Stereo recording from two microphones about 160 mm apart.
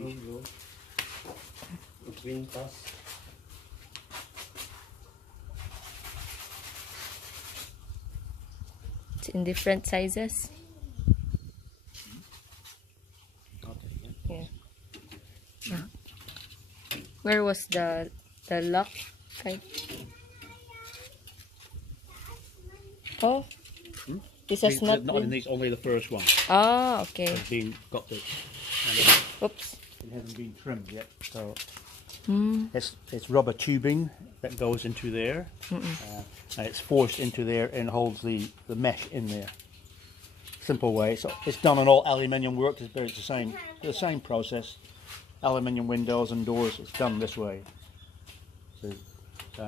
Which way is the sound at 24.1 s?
50° left (ahead or behind).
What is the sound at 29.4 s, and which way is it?
Speech, 10° left (ahead or behind).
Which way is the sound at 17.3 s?
15° left (ahead or behind).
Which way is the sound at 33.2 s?
20° left (ahead or behind).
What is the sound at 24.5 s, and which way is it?
Speech, 40° left (ahead or behind).